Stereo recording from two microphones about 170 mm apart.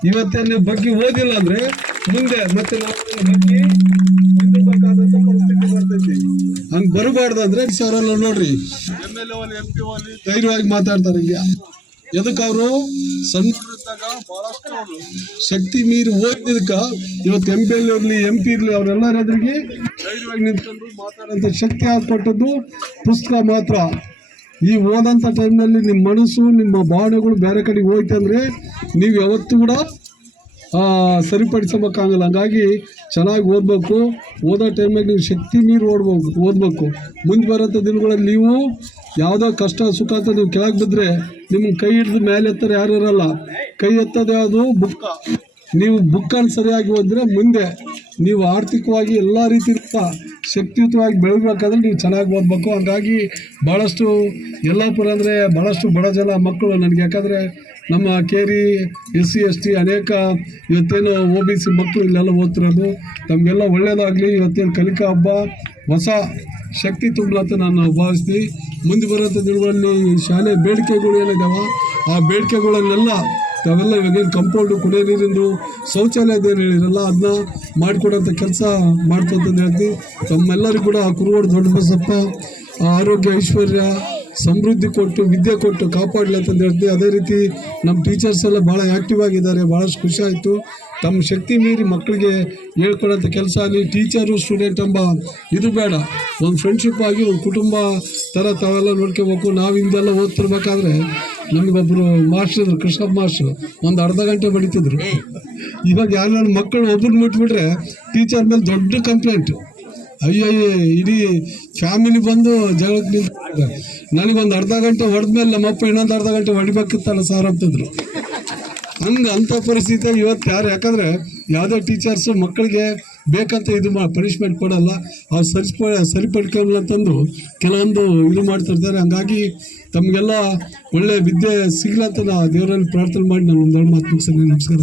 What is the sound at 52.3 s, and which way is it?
A man's voice, 60° left (ahead or behind).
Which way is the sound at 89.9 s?
55° left (ahead or behind).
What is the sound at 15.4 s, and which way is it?
A man's voice, 40° left (ahead or behind).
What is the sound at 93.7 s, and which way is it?
A man's voice, 55° left (ahead or behind).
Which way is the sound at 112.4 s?
55° left (ahead or behind).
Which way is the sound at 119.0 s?
50° left (ahead or behind).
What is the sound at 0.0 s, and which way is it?
A man's voice, 50° right (ahead or behind).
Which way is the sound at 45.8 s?
40° left (ahead or behind).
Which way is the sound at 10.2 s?
40° left (ahead or behind).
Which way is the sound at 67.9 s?
55° left (ahead or behind).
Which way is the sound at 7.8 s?
35° left (ahead or behind).